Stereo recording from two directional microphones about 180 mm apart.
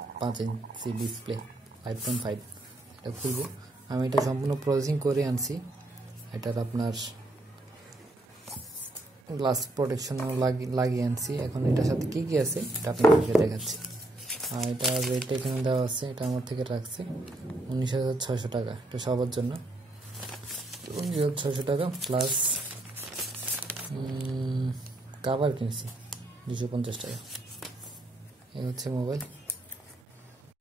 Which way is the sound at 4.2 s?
20° right (ahead or behind).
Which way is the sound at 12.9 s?
Centre (ahead or behind).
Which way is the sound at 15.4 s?
30° right (ahead or behind).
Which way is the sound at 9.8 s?
20° right (ahead or behind).